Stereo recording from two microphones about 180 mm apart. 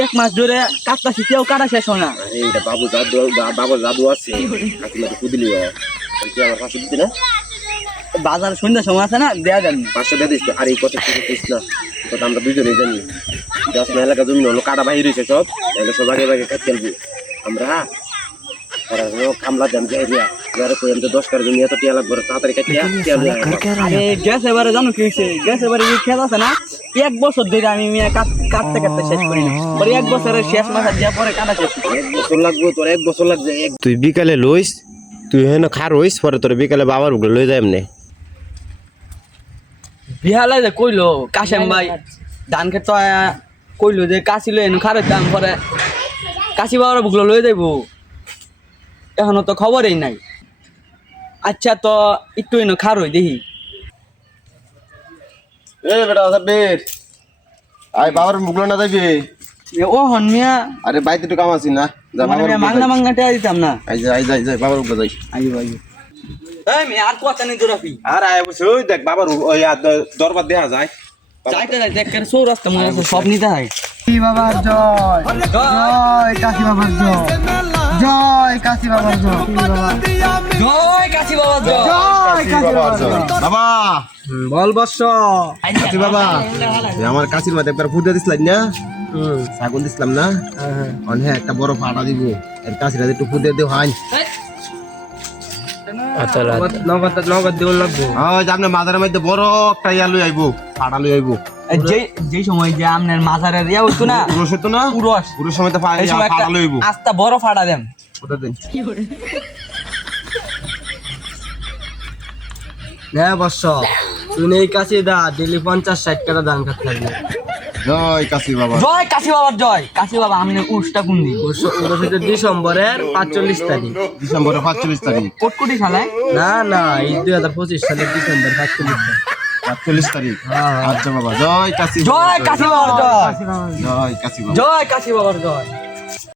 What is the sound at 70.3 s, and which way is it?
A man's voice, 55° left (ahead or behind).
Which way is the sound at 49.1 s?
Centre (ahead or behind).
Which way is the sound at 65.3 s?
10° left (ahead or behind).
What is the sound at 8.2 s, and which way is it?
Speech, centre (ahead or behind).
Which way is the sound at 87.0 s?
15° left (ahead or behind).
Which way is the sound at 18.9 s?
Centre (ahead or behind).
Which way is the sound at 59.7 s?
10° left (ahead or behind).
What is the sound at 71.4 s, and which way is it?
Speech, 75° left (ahead or behind).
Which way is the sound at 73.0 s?
10° left (ahead or behind).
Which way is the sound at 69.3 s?
15° left (ahead or behind).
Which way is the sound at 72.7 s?
25° left (ahead or behind).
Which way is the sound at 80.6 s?
65° left (ahead or behind).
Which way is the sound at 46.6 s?
Centre (ahead or behind).